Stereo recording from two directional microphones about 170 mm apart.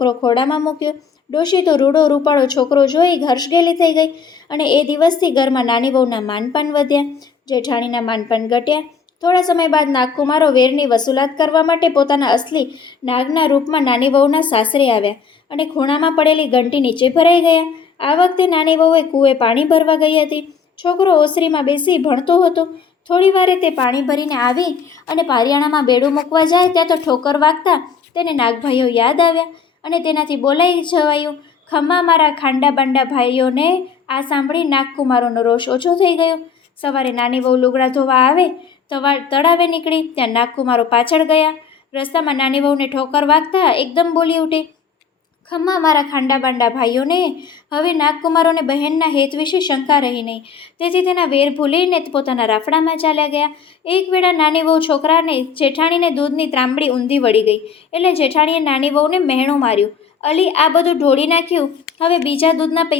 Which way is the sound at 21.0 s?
30° left (ahead or behind).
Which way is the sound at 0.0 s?
25° left (ahead or behind).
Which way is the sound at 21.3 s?
30° left (ahead or behind).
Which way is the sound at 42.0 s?
30° left (ahead or behind).